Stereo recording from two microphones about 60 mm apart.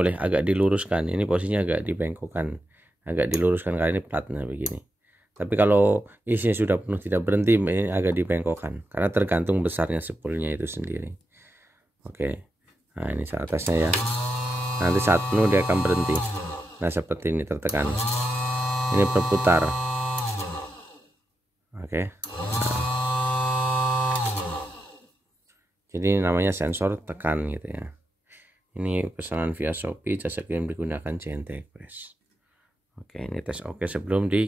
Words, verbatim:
boleh agak diluruskan. Ini posisinya agak dibengkokkan, agak diluruskan karena ini platnya begini. Tapi kalau isinya sudah penuh tidak berhenti, ini agak dibengkokkan karena tergantung besarnya spoolnya itu sendiri. Oke, nah ini saat tesnya ya. Nanti saat penuh dia akan berhenti. Nah seperti ini tertekan, ini berputar. Oke, nah. Jadi namanya sensor tekan gitu ya. Ini pesanan via Shopee, jasa kirim digunakan C N T Express. Oke, ini tes oke sebelum di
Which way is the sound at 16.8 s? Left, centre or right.
Right.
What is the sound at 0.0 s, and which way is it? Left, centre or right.
Speech, right.